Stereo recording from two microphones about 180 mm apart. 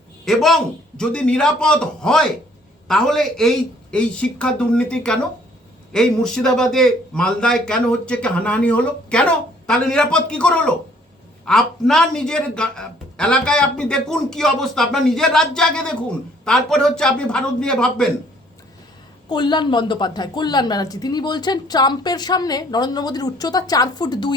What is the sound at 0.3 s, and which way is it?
A man's voice, centre (ahead or behind).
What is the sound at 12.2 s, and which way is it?
A man's voice, 5° left (ahead or behind).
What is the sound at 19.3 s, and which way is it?
Speech, 25° left (ahead or behind).